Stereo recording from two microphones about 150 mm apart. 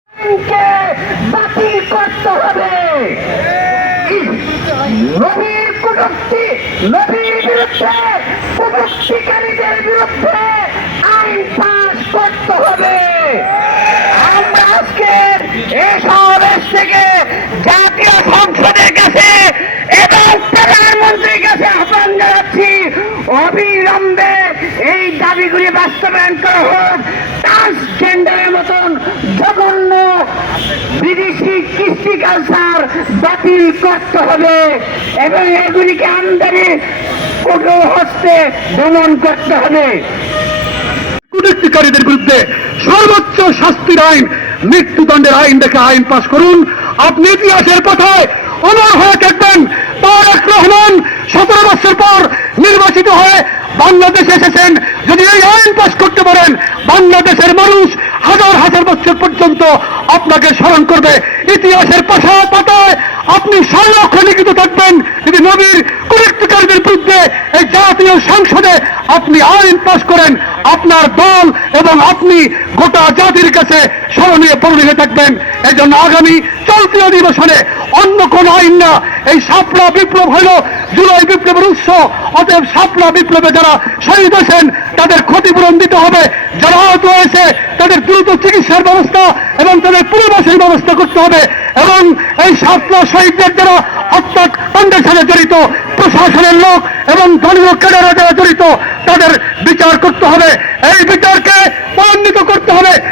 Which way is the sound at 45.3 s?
35° right (ahead or behind).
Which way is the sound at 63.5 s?
45° right (ahead or behind).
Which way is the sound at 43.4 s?
45° right (ahead or behind).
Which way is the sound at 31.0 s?
85° right.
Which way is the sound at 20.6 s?
65° right (ahead or behind).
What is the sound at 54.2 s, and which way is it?
A man's voice, 25° right (ahead or behind).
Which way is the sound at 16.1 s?
40° right (ahead or behind).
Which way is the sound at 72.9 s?
35° right (ahead or behind).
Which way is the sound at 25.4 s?
90° right.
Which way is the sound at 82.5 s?
35° right (ahead or behind).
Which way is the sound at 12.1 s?
40° right (ahead or behind).